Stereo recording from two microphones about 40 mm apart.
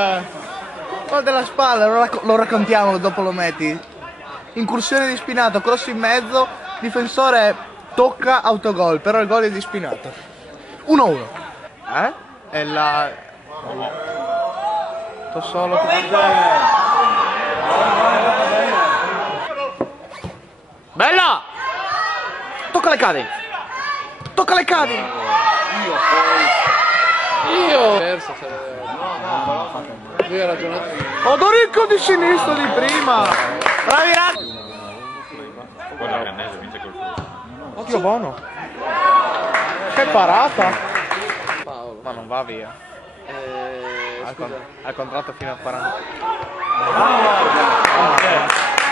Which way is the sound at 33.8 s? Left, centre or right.
Right.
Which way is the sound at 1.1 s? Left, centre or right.
Right.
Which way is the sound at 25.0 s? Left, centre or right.
Right.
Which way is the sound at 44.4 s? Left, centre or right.
Left.